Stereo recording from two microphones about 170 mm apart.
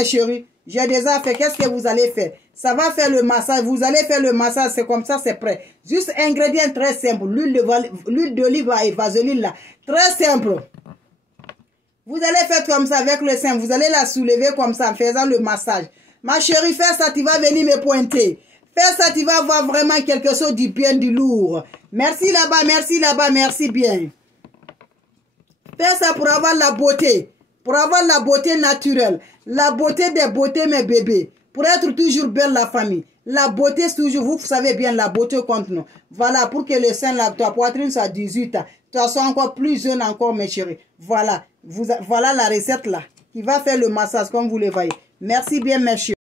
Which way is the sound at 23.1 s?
15° right (ahead or behind).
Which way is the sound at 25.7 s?
15° right (ahead or behind).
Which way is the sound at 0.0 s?
15° right (ahead or behind).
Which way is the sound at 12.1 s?
15° right (ahead or behind).